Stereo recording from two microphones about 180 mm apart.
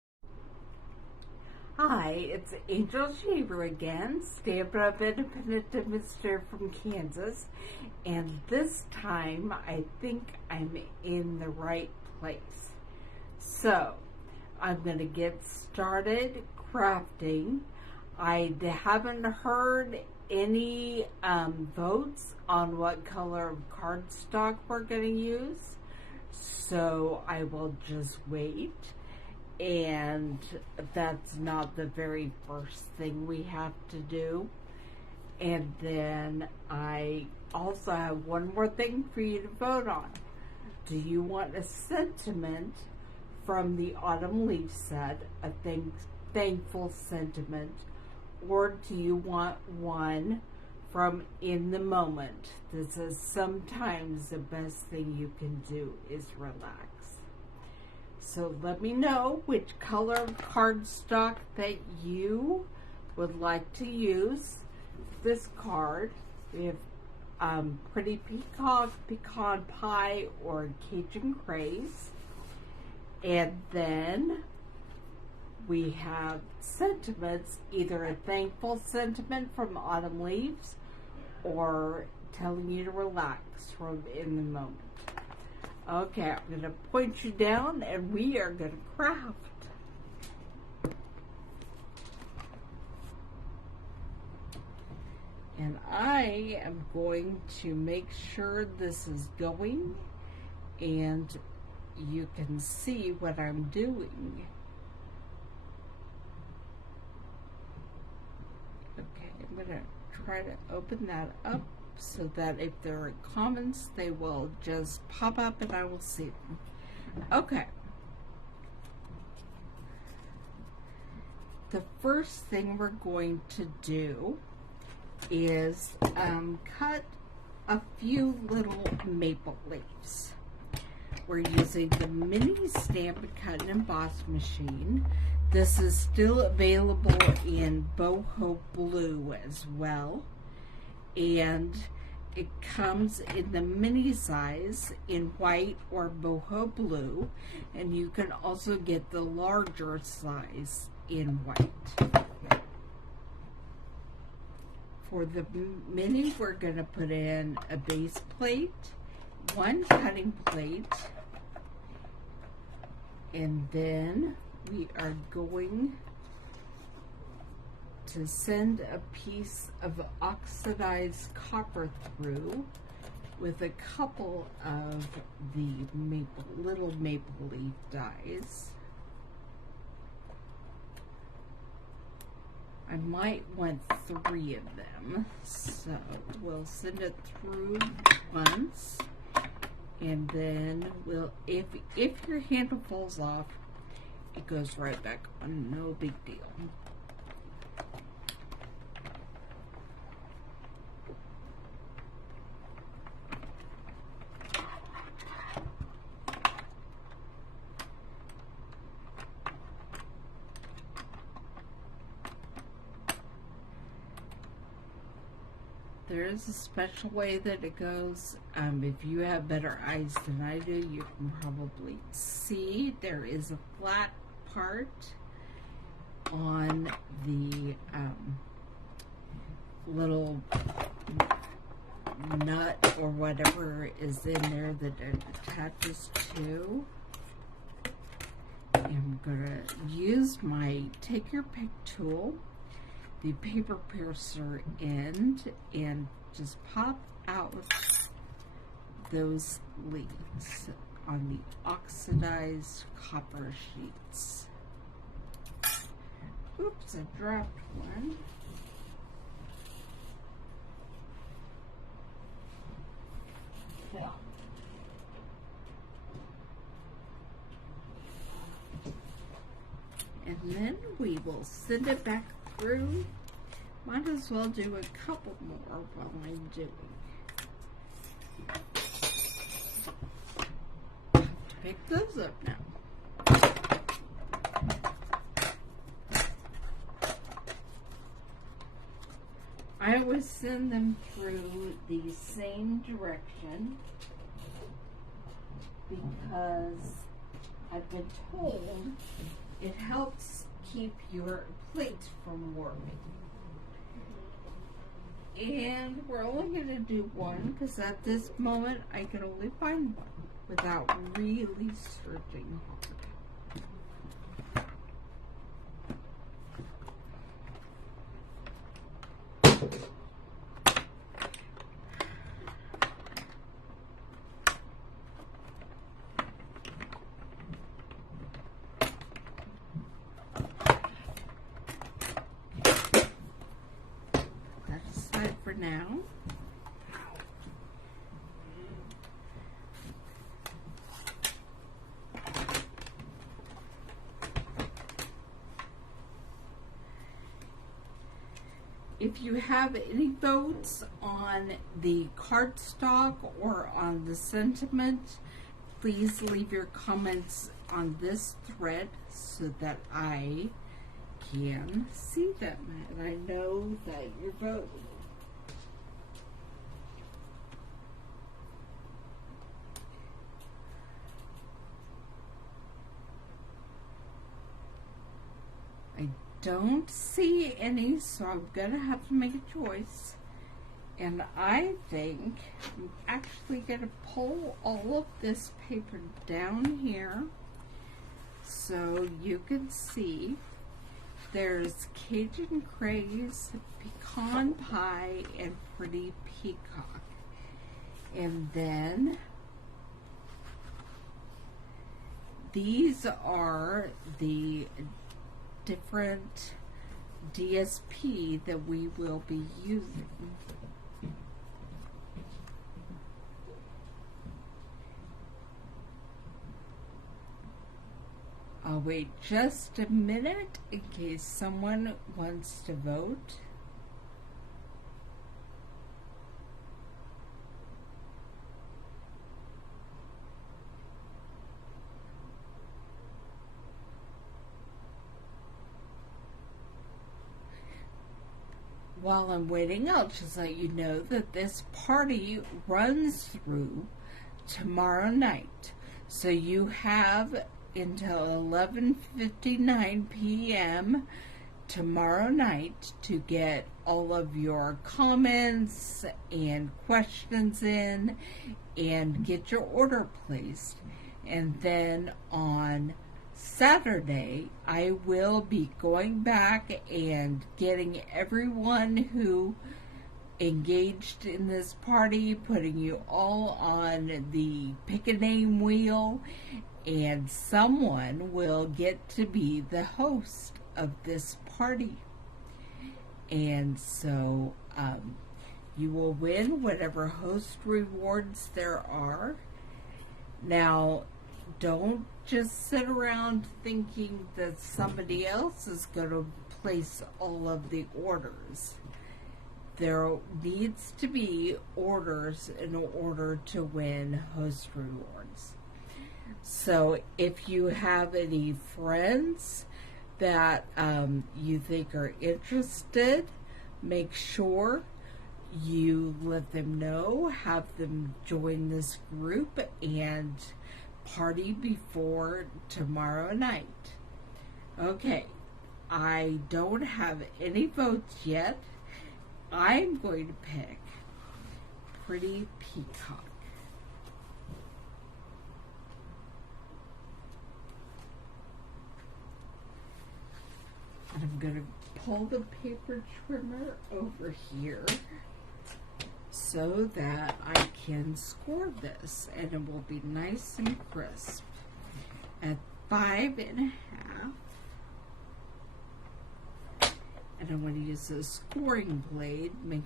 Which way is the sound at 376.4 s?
65° right (ahead or behind).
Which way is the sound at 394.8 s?
70° right (ahead or behind).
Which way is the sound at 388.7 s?
65° right (ahead or behind).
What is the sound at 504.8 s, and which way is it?
Speech, 55° right (ahead or behind).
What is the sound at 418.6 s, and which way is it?
A woman's voice, 60° right (ahead or behind).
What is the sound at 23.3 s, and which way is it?
Speech, 10° right (ahead or behind).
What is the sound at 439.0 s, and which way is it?
A woman's voice, 65° right (ahead or behind).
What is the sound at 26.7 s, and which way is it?
A woman's voice, 10° right (ahead or behind).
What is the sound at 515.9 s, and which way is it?
A woman's voice, 75° right (ahead or behind).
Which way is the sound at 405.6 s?
65° right (ahead or behind).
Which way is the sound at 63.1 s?
10° right (ahead or behind).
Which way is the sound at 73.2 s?
5° right (ahead or behind).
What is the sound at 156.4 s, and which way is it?
Speech, 65° right (ahead or behind).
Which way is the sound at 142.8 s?
65° right (ahead or behind).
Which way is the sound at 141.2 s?
70° right (ahead or behind).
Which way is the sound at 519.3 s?
75° right (ahead or behind).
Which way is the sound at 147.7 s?
70° right (ahead or behind).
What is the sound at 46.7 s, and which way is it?
A woman's voice, 10° right (ahead or behind).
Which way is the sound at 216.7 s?
65° right (ahead or behind).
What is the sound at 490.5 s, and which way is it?
Speech, 70° right (ahead or behind).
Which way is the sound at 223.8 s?
75° right (ahead or behind).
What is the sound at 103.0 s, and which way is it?
A woman's voice, 60° right (ahead or behind).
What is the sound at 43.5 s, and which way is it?
Speech, 10° right (ahead or behind).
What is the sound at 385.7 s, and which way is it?
A woman's voice, 65° right (ahead or behind).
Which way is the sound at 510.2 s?
70° right (ahead or behind).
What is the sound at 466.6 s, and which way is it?
Speech, 60° right (ahead or behind).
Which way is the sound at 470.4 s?
65° right (ahead or behind).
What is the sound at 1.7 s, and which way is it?
A woman's voice, 10° right (ahead or behind).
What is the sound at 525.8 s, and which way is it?
A woman's voice, 75° right (ahead or behind).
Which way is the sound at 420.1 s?
65° right (ahead or behind).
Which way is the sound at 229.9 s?
65° right (ahead or behind).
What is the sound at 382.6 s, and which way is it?
A woman's voice, centre (ahead or behind).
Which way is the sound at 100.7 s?
60° right (ahead or behind).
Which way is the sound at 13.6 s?
10° right (ahead or behind).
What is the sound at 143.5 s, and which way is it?
Speech, 75° right (ahead or behind).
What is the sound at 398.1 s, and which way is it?
A woman's voice, 65° right (ahead or behind).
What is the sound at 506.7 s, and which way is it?
Speech, 65° right (ahead or behind).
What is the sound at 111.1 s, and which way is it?
A woman's voice, 60° right (ahead or behind).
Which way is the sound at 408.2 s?
70° right (ahead or behind).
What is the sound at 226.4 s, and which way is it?
Speech, 75° right (ahead or behind).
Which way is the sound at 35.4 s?
10° right (ahead or behind).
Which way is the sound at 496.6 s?
70° right (ahead or behind).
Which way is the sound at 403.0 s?
65° right (ahead or behind).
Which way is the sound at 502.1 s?
70° right (ahead or behind).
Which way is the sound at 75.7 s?
10° right (ahead or behind).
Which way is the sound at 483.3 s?
65° right (ahead or behind).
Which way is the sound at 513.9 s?
65° right (ahead or behind).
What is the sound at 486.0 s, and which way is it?
Speech, 70° right (ahead or behind).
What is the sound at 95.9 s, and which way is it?
A woman's voice, 65° right (ahead or behind).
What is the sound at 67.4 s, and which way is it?
A woman's voice, 10° right (ahead or behind).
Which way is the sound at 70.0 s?
10° right (ahead or behind).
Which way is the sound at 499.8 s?
70° right (ahead or behind).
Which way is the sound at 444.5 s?
60° right (ahead or behind).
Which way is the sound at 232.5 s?
75° right (ahead or behind).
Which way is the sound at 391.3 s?
70° right (ahead or behind).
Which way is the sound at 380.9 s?
65° right (ahead or behind).